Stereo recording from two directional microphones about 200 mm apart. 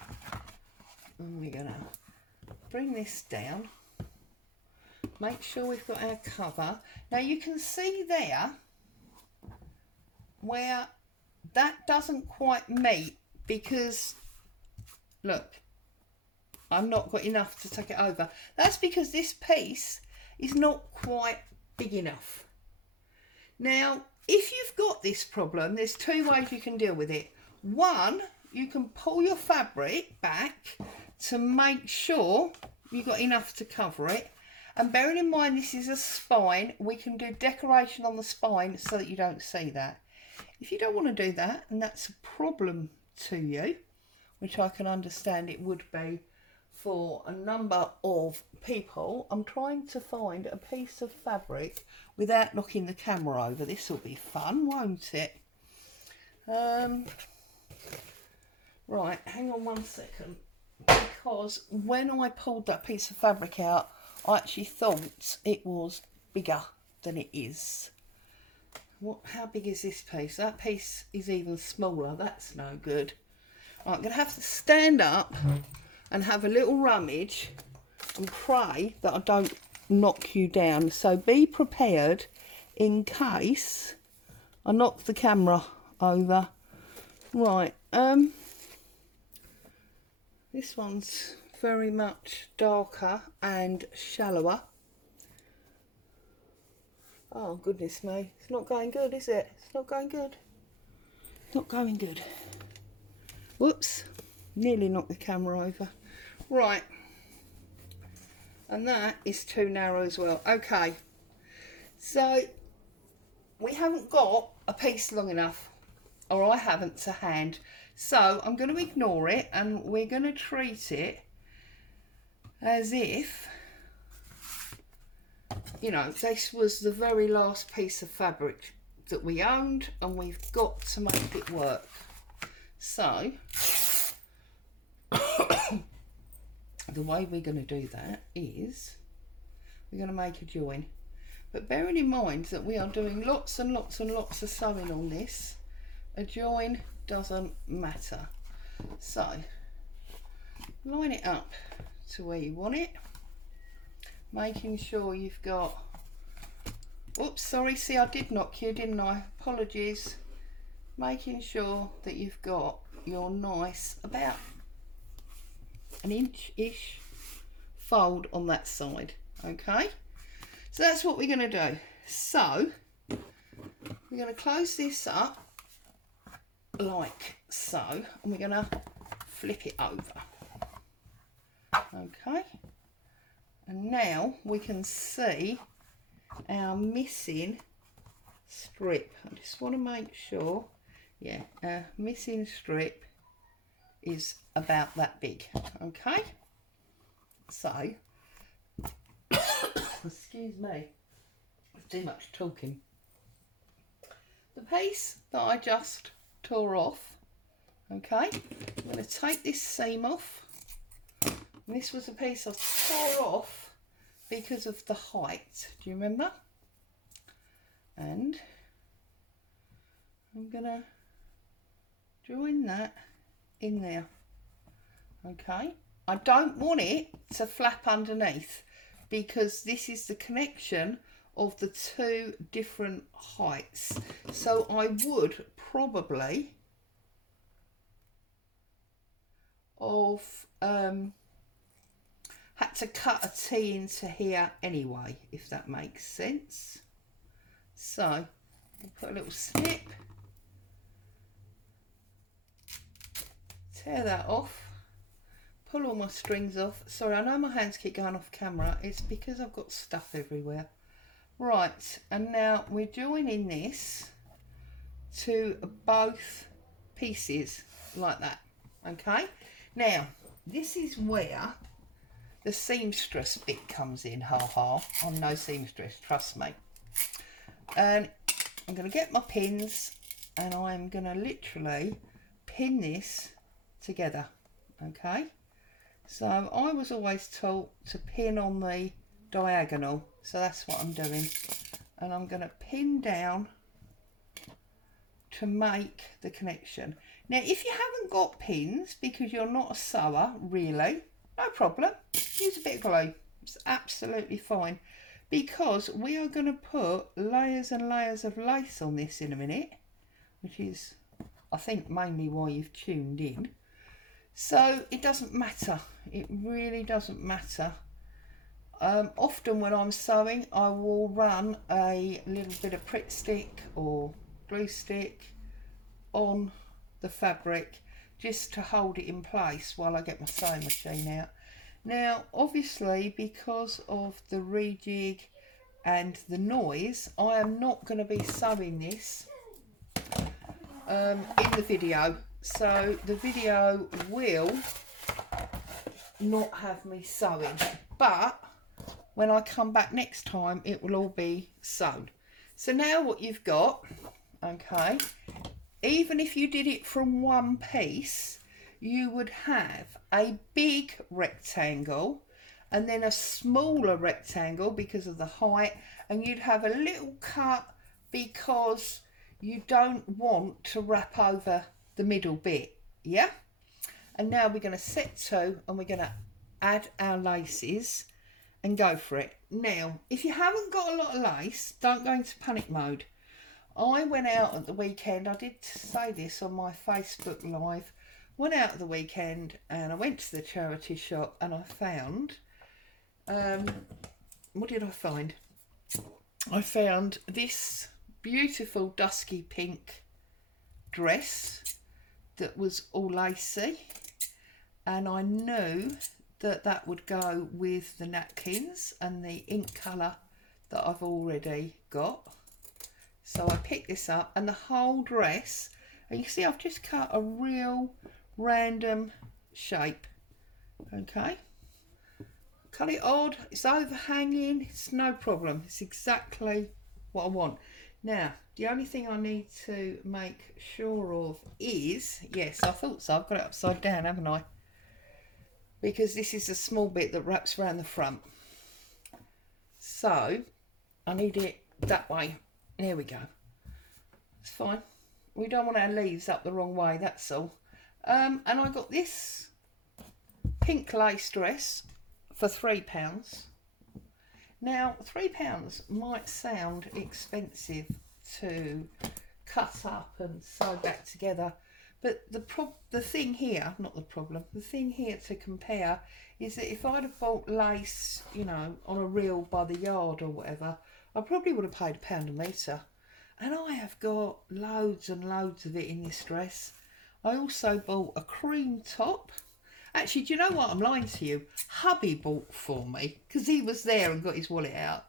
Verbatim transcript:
And we're going to bring this down. Make sure we've got our cover. Now you can see there where that doesn't quite meet because, look, I've not got enough to take it over. That's because this piece is not quite big enough. Now, if you've got this problem, there's two ways you can deal with it. One, you can pull your fabric back to make sure you've got enough to cover it. And bearing in mind this is a spine, we can do decoration on the spine so that you don't see that. If you don't want to do that, and that's a problem to you, which I can understand it would be for a number of people, I'm trying to find a piece of fabric without knocking the camera over. This will be fun, won't it? Um, right, hang on one second, because when I pulled that piece of fabric out, I actually thought it was bigger than it is. What? How big is this piece? That piece is even smaller. That's no good. Right, I'm going to have to stand up and have a little rummage and pray that I don't knock you down. So be prepared in case I knock the camera over. Right, um, this one's very much darker and shallower. Oh goodness me, it's not going good, is it? It's not going good. Not going good. Whoops, nearly knocked the camera over. Right, and that is too narrow as well. Okay, so we haven't got a piece long enough, or I haven't to hand. So I'm going to ignore it and we're going to treat it as if, you know, this was the very last piece of fabric that we owned and we've got to make it work. So the way we're going to do that is we're going to make a join, but bearing in mind that we are doing lots and lots and lots of sewing on this, a join doesn't matter. So line it up to where you want it, making sure you've got, oops, sorry, see I did knock you, didn't I? Apologies. Making sure that you've got your nice about an inch-ish fold on that side, okay? So that's what we're going to do. So we're going to close this up like so, and we're going to flip it over. Okay, and now we can see our missing strip. I just want to make sure, yeah, our missing strip is about that big. Okay, so excuse me, too much talking. The piece that I just tore off, okay, I'm going to take this seam off. And this was a piece I tore off because of the height, do you remember? And I'm going to join that in there, okay? I don't want it to flap underneath because this is the connection of the two different heights. So I would probably of um, had to cut a T into here anyway, if that makes sense. So I'll put a little snip tear that off, pull all my strings off. Sorry, I know my hands keep going off camera. It's because I've got stuff everywhere. Right, and now we're joining this to both pieces like that. Okay, now this is where the seamstress bit comes in. Ha ha, I'm no seamstress, trust me. And I'm going to get my pins and I'm going to literally pin this together. Okay, so I was always taught to pin on the diagonal, so that's what I'm doing, and I'm going to pin down to make the connection. Now if you haven't got pins because you're not a sewer really, no problem, use a bit of glue, it's absolutely fine, because we are going to put layers and layers of lace on this in a minute, which is I think mainly why you've tuned in. So it doesn't matter, it really doesn't matter. Um, often when I'm sewing I will run a little bit of Pritt Stick or glue stick on the fabric just to hold it in place while I get my sewing machine out. Now obviously because of the rejig and the noise, I am not going to be sewing this um, in the video, so the video will not have me sewing, but when I come back next time it will all be sewn. So now what you've got, okay, even if you did it from one piece, you would have a big rectangle and then a smaller rectangle because of the height, and you'd have a little cut because you don't want to wrap over the middle bit, yeah? And now we're going to set to and we're going to add our laces and go for it. Now if you haven't got a lot of lace, don't go into panic mode. I went out at the weekend, I did say this on my Facebook live, went out at the weekend and I went to the charity shop and I found, um, what did I find? I found this beautiful dusky pink dress that was all lacy, and I knew that that would go with the napkins and the ink colour that I've already got. So I picked this up and the whole dress, and you see I've just cut a real random shape, okay, cut it odd, it's overhanging, it's no problem, it's exactly what I want. Now the only thing I need to make sure of is, yes I thought so, I've got it upside down haven't I, because this is a small bit that wraps around the front, so I need it that way. There we go, it's fine, we don't want our leaves up the wrong way, that's all. Um, and I got this pink lace dress for three pounds. Now three pounds might sound expensive to cut up and sew back together, but the prob the thing here, not the problem, the thing here to compare is that if I'd have bought lace, you know, on a reel by the yard or whatever, I probably would have paid a pound a metre, and I have got loads and loads of it in this dress. I also bought a cream top. Actually, do you know what? I'm lying to you. Hubby bought for me because he was there and got his wallet out.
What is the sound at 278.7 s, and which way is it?
Speech, 40° left (ahead or behind).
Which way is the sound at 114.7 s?
45° left (ahead or behind).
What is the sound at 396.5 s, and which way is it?
Speech, 40° left (ahead or behind).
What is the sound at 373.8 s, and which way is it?
A woman's voice, 45° left (ahead or behind).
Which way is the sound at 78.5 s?
35° left (ahead or behind).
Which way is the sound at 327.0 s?
40° left (ahead or behind).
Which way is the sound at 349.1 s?
40° left (ahead or behind).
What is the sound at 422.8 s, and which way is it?
Speech, 45° left (ahead or behind).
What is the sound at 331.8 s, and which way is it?
Speech, 40° left (ahead or behind).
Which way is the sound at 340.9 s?
45° left (ahead or behind).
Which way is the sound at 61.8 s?
45° left (ahead or behind).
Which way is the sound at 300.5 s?
40° left (ahead or behind).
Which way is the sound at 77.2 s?
30° left (ahead or behind).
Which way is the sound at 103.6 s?
40° left (ahead or behind).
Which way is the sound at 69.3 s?
45° left (ahead or behind).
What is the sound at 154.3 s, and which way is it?
A woman's voice, 45° left (ahead or behind).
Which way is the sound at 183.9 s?
40° left (ahead or behind).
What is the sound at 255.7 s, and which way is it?
Speech, 45° left (ahead or behind).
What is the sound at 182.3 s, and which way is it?
Speech, 45° left (ahead or behind).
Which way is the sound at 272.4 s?
45° left (ahead or behind).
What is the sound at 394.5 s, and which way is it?
Speech, 45° left (ahead or behind).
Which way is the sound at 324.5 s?
40° left (ahead or behind).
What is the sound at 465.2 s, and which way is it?
Speech, 45° left (ahead or behind).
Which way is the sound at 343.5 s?
45° left (ahead or behind).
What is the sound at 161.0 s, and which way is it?
A woman's voice, 50° left (ahead or behind).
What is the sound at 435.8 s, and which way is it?
Speech, 45° left (ahead or behind).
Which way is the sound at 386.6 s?
45° left (ahead or behind).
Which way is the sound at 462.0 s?
45° left (ahead or behind).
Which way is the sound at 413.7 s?
45° left (ahead or behind).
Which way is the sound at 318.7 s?
45° left (ahead or behind).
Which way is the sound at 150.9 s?
45° left (ahead or behind).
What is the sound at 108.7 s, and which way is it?
Speech, 60° left (ahead or behind).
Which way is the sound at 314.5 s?
45° left (ahead or behind).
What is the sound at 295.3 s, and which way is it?
Speech, 40° left (ahead or behind).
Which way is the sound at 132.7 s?
45° left (ahead or behind).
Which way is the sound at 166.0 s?
40° left (ahead or behind).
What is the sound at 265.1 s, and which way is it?
Speech, 35° left (ahead or behind).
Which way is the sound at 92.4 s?
55° left (ahead or behind).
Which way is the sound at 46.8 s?
50° left (ahead or behind).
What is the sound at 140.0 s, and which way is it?
A woman's voice, 45° left (ahead or behind).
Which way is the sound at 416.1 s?
40° left (ahead or behind).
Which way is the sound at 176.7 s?
45° left (ahead or behind).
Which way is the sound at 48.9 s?
20° left (ahead or behind).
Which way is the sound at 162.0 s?
45° left (ahead or behind).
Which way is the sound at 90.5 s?
40° left (ahead or behind).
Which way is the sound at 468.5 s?
45° left (ahead or behind).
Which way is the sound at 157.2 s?
45° left (ahead or behind).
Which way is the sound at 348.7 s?
15° left (ahead or behind).